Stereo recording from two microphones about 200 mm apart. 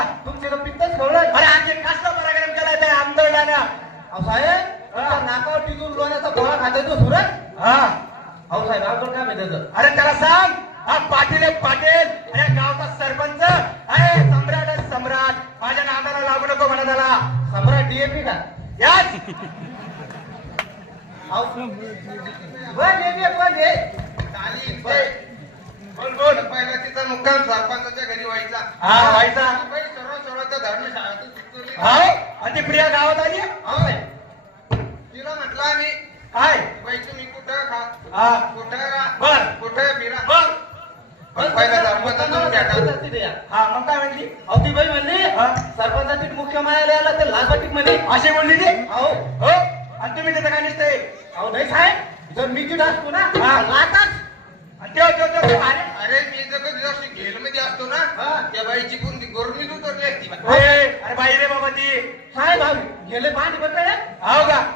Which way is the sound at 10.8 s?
15° right (ahead or behind).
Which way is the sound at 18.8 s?
15° right (ahead or behind).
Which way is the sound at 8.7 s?
15° right (ahead or behind).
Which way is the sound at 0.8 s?
15° right (ahead or behind).